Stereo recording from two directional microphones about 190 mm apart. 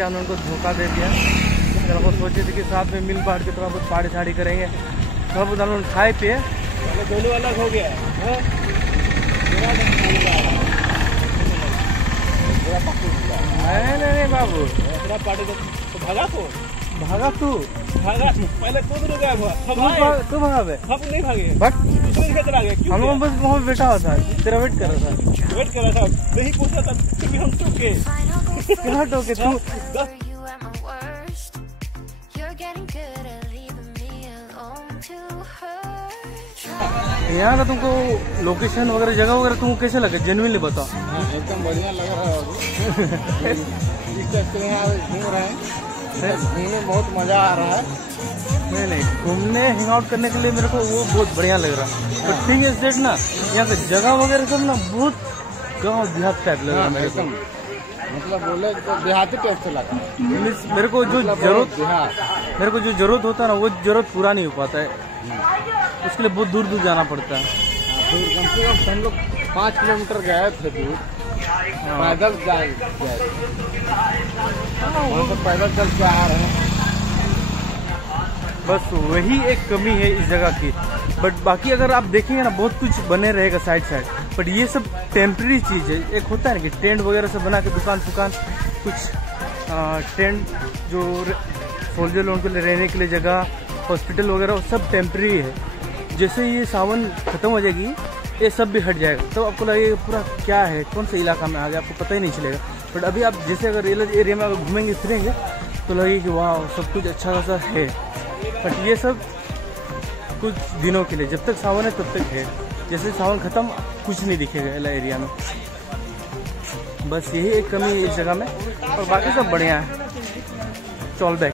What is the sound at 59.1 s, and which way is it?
Speech, 35° right (ahead or behind).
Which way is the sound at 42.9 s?
20° right (ahead or behind).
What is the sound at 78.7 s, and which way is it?
Speech, 10° right (ahead or behind).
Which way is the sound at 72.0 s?
35° right (ahead or behind).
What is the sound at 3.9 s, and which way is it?
Speech, 10° right (ahead or behind).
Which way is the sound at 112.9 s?
20° right (ahead or behind).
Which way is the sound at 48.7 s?
20° right (ahead or behind).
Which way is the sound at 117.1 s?
20° right (ahead or behind).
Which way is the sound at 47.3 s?
40° right (ahead or behind).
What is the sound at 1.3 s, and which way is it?
Vehicle, 55° right (ahead or behind).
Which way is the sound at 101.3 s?
20° right (ahead or behind).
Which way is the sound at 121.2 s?
15° right (ahead or behind).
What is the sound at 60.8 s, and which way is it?
Speech, 15° right (ahead or behind).